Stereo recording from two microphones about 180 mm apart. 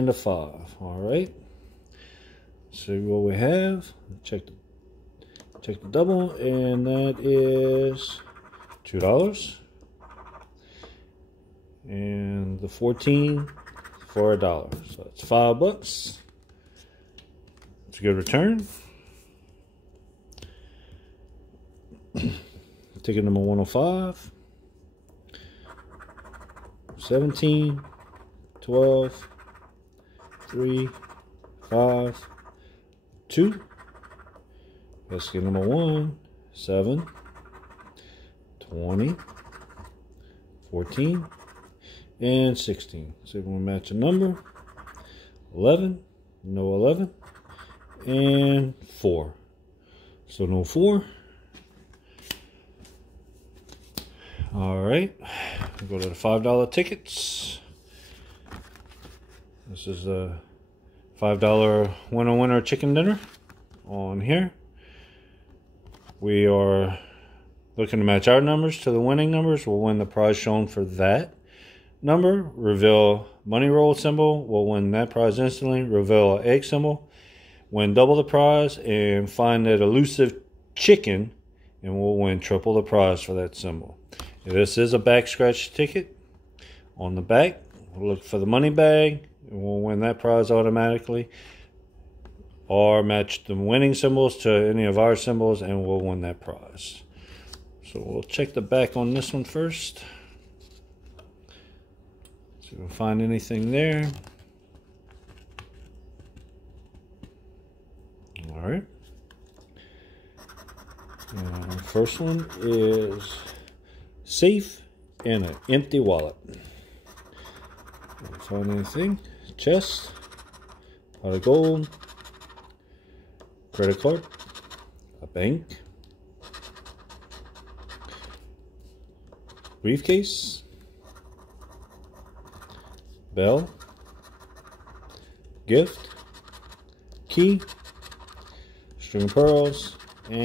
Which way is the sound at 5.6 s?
30° left (ahead or behind).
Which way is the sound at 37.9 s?
25° left (ahead or behind).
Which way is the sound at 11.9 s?
10° left (ahead or behind).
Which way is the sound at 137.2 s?
25° left (ahead or behind).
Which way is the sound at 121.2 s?
25° left (ahead or behind).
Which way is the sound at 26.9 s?
30° left (ahead or behind).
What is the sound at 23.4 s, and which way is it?
Speech, 30° left (ahead or behind).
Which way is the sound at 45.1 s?
30° left (ahead or behind).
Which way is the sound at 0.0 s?
25° left (ahead or behind).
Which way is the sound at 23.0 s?
25° left (ahead or behind).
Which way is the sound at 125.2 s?
25° left (ahead or behind).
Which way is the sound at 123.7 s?
25° left (ahead or behind).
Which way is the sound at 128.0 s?
20° left (ahead or behind).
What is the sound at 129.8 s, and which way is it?
Speech, 20° left (ahead or behind).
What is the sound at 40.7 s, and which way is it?
Speech, 25° left (ahead or behind).